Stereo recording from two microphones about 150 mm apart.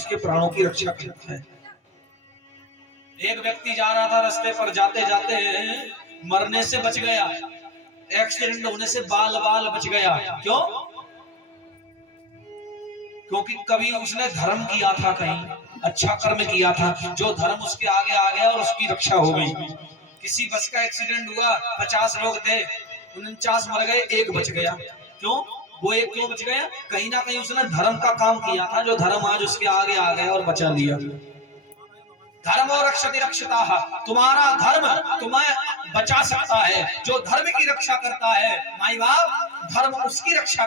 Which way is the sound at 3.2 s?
50° left (ahead or behind).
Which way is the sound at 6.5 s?
50° left (ahead or behind).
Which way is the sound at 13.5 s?
50° left (ahead or behind).